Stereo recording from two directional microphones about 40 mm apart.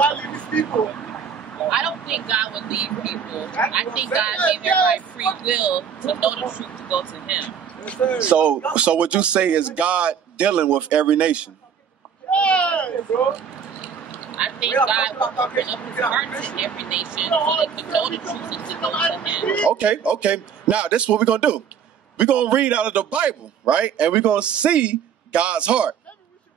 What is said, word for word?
God leaves people. I don't think God would leave people. I think God gave everybody free will to know the truth to go to Him. So, so what you say is God dealing with every nation? I think God will open up His heart to every nation so they can know the truth and to go to Him. Okay, okay. Now, this is what we're going to do. We're going to read out of the Bible, right? And we're going to see God's heart.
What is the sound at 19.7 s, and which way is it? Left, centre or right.
A man's voice, right.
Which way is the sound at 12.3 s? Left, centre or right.
Left.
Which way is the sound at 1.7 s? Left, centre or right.
Centre.